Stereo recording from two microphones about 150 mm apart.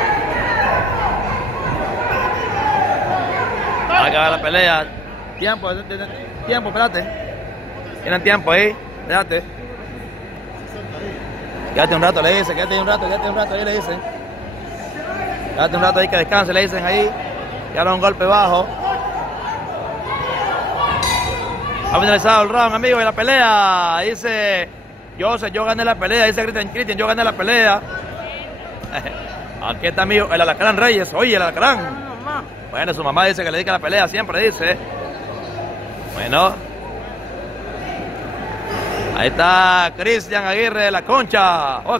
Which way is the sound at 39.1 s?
Centre (ahead or behind).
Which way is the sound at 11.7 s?
15° right (ahead or behind).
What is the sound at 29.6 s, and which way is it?
A man's voice, 10° right (ahead or behind).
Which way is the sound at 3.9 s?
Centre (ahead or behind).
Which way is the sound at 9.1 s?
20° left (ahead or behind).